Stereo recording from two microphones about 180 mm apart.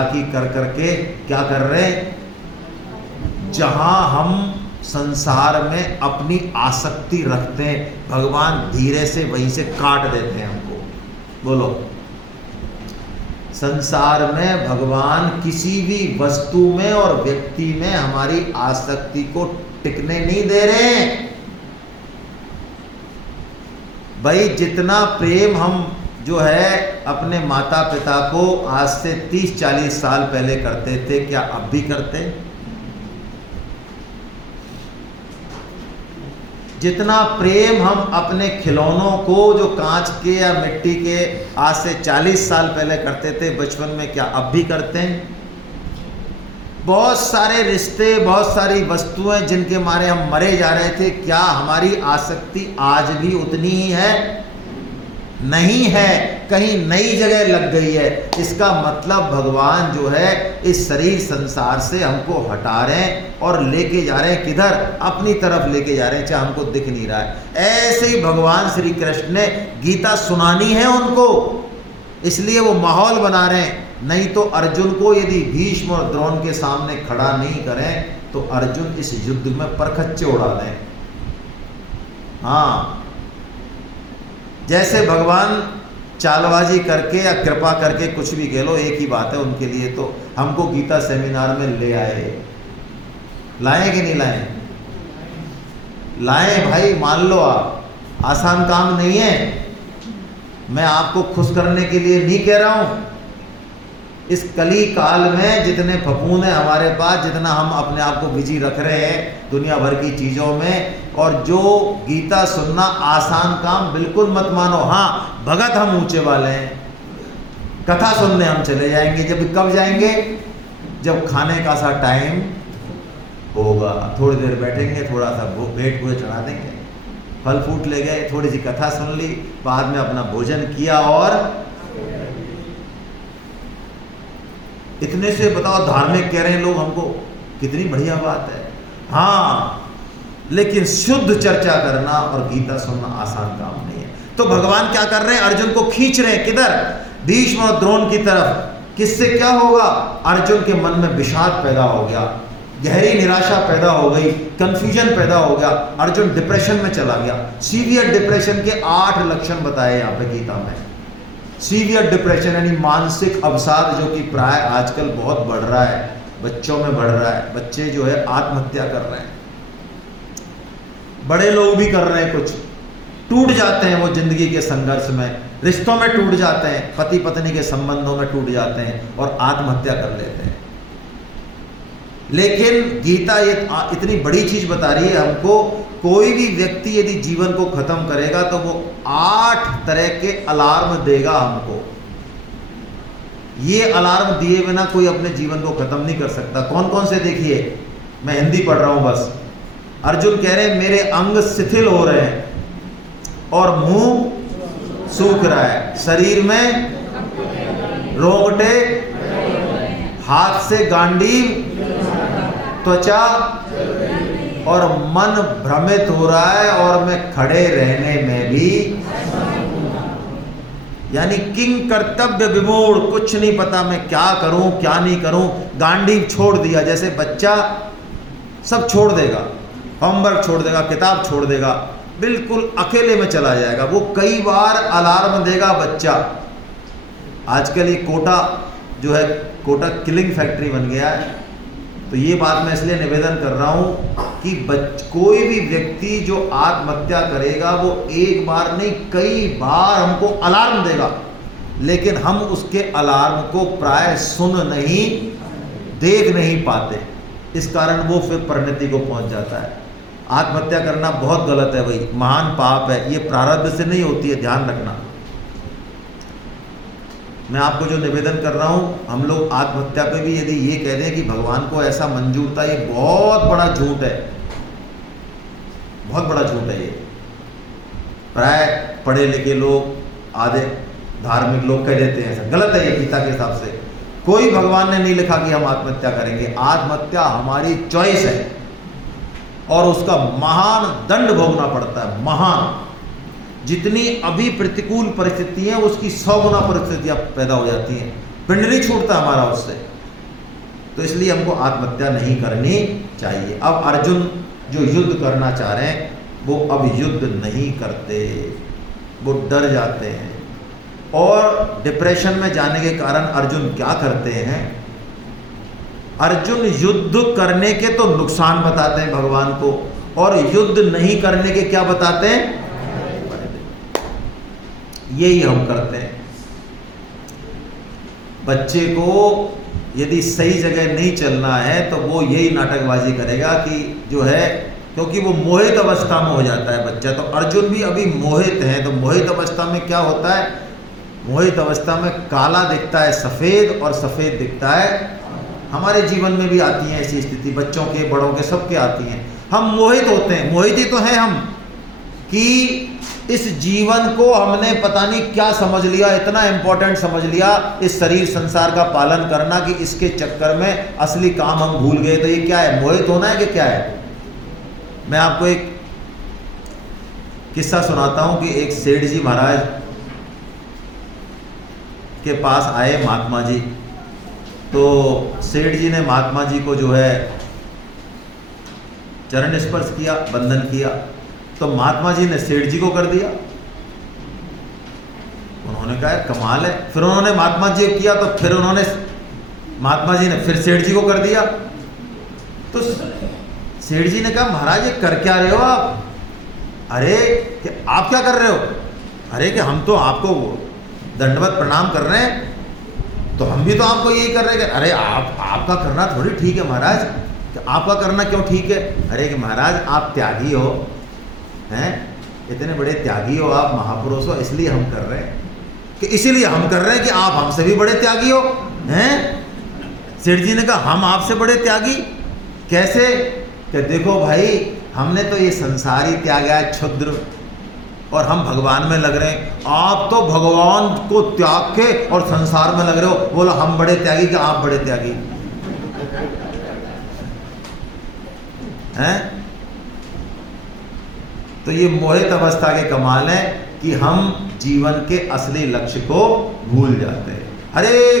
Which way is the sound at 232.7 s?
15° left (ahead or behind).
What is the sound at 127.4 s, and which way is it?
A man's voice, 15° left (ahead or behind).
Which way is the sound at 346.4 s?
20° left (ahead or behind).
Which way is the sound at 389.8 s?
15° left (ahead or behind).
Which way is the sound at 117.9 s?
15° left (ahead or behind).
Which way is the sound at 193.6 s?
15° left (ahead or behind).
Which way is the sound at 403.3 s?
20° left (ahead or behind).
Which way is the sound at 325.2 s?
15° left (ahead or behind).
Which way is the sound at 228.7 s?
15° left (ahead or behind).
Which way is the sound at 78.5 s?
20° left (ahead or behind).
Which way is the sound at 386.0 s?
15° left (ahead or behind).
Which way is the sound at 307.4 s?
15° left (ahead or behind).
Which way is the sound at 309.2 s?
15° left (ahead or behind).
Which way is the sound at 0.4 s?
15° left (ahead or behind).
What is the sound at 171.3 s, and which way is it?
A man's voice, 20° left (ahead or behind).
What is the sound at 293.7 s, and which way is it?
A man's voice, 15° left (ahead or behind).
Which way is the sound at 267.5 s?
15° left (ahead or behind).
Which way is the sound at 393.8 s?
15° left (ahead or behind).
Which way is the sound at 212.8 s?
15° left (ahead or behind).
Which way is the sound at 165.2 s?
20° left (ahead or behind).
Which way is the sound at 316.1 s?
15° left (ahead or behind).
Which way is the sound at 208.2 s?
15° left (ahead or behind).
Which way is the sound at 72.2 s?
15° left (ahead or behind).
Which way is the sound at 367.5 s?
15° left (ahead or behind).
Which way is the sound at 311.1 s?
15° left (ahead or behind).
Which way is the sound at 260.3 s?
15° left (ahead or behind).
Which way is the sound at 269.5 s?
15° left (ahead or behind).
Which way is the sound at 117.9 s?
15° left (ahead or behind).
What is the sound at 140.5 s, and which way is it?
A man's voice, 15° left (ahead or behind).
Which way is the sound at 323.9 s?
10° right (ahead or behind).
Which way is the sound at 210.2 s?
15° left (ahead or behind).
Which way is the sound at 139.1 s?
15° left (ahead or behind).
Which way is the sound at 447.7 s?
15° left (ahead or behind).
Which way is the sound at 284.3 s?
15° left (ahead or behind).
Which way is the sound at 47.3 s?
15° left (ahead or behind).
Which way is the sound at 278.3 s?
15° left (ahead or behind).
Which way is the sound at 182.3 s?
20° left (ahead or behind).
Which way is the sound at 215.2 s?
20° left (ahead or behind).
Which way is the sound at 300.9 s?
15° left (ahead or behind).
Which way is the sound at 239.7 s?
15° left (ahead or behind).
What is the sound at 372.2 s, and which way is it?
Speech, 15° left (ahead or behind).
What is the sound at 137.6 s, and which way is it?
A man's voice, 15° left (ahead or behind).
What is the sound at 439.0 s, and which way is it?
A man's voice, 15° left (ahead or behind).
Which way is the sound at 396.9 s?
15° left (ahead or behind).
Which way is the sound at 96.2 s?
15° left (ahead or behind).